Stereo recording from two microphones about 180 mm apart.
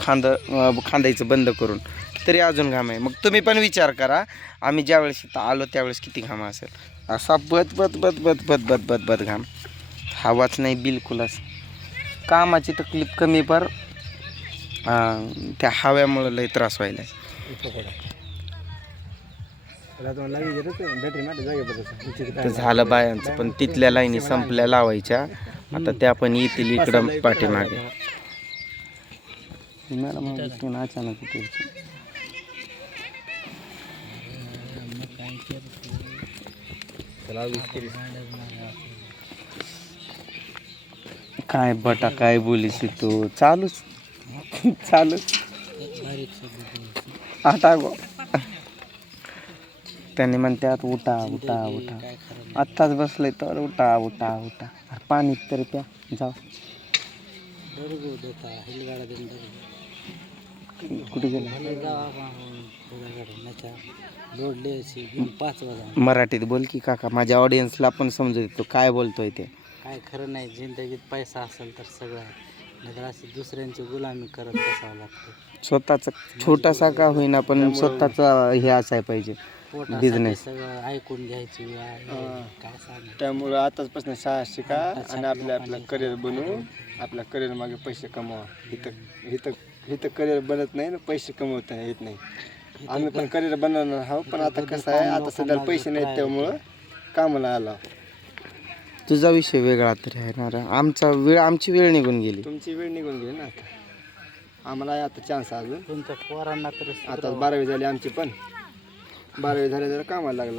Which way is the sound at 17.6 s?
35° right (ahead or behind).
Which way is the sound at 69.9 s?
15° right (ahead or behind).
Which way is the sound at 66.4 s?
20° left (ahead or behind).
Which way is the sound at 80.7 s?
25° right (ahead or behind).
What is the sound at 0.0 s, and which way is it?
Speech, centre (ahead or behind).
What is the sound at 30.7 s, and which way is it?
Speech, 10° left (ahead or behind).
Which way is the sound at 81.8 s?
Centre (ahead or behind).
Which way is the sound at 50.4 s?
10° right (ahead or behind).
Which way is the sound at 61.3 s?
40° right (ahead or behind).